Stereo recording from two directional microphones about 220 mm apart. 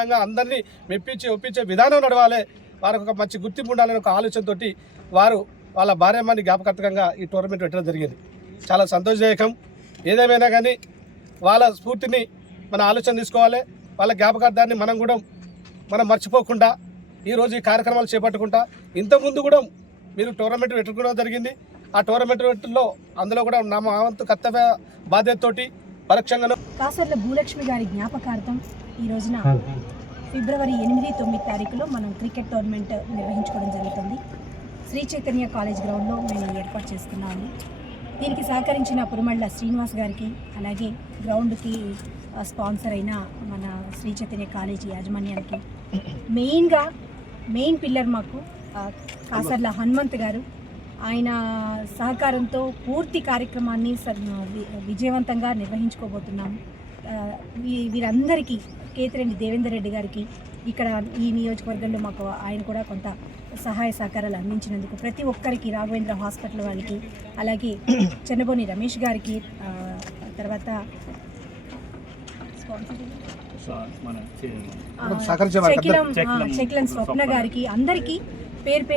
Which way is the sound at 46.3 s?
30° right (ahead or behind).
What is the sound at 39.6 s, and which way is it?
A woman's voice, 30° right (ahead or behind).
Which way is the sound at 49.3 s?
25° right (ahead or behind).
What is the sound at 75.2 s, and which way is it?
Speech, 25° right (ahead or behind).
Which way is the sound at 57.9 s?
30° right (ahead or behind).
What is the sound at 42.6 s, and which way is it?
A woman's voice, 30° right (ahead or behind).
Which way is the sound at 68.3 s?
30° right (ahead or behind).